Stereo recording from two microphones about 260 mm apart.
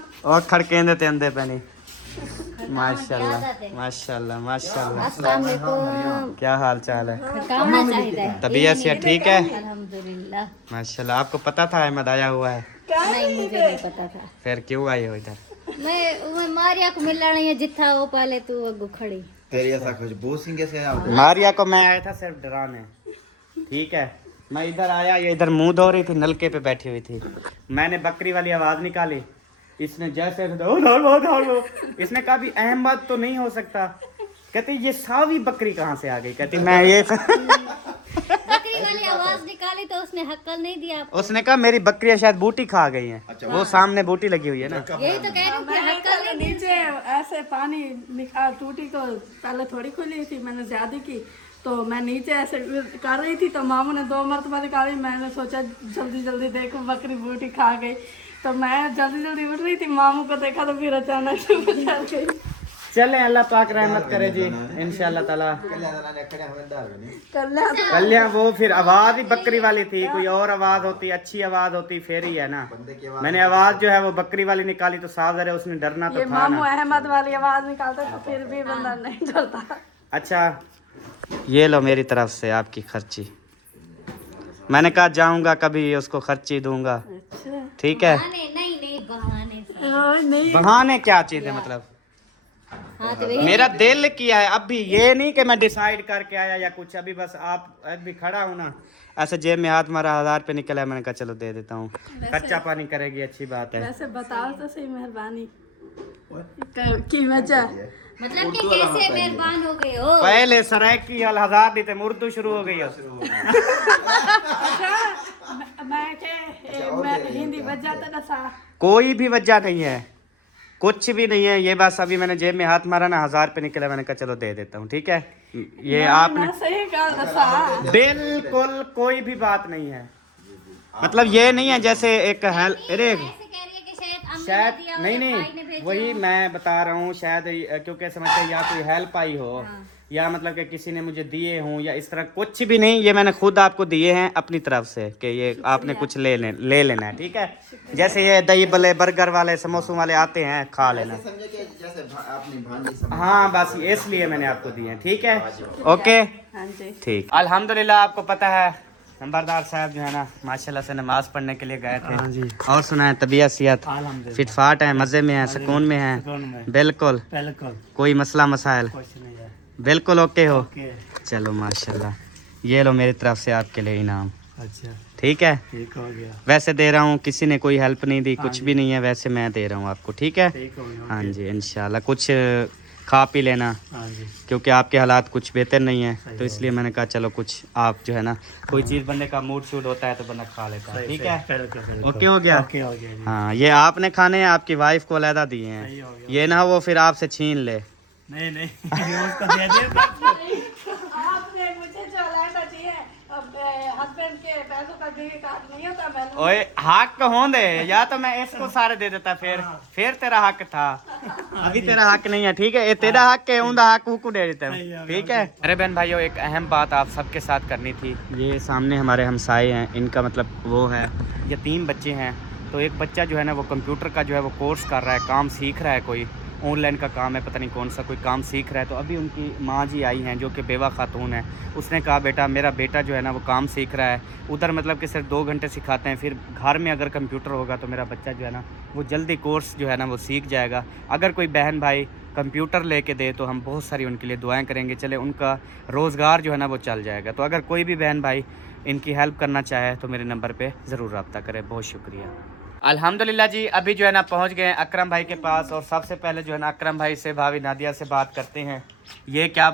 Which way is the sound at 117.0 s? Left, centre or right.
Centre.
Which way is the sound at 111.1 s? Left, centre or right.
Centre.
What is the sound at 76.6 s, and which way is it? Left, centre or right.
A woman's voice, centre.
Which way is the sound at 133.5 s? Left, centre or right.
Left.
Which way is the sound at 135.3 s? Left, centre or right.
Right.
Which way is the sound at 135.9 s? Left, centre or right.
Centre.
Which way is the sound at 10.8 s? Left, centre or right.
Centre.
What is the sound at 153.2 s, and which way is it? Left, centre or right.
A man's voice, centre.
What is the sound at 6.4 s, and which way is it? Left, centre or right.
A man's voice, centre.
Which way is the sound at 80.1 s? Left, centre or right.
Centre.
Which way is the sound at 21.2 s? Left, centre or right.
Centre.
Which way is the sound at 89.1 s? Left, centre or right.
Left.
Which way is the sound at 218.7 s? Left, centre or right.
Centre.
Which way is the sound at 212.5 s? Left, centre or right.
Centre.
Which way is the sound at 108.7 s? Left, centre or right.
Left.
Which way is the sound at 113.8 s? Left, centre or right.
Centre.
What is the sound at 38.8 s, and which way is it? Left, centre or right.
A woman's voice, right.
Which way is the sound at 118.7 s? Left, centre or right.
Centre.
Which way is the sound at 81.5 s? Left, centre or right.
Centre.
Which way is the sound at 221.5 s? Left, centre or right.
Centre.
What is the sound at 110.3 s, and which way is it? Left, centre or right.
A woman's voice, centre.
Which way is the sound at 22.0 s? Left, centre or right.
Centre.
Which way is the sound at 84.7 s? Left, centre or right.
Centre.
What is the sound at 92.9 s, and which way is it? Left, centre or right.
Speech, right.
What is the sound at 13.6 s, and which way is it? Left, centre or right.
Speech, right.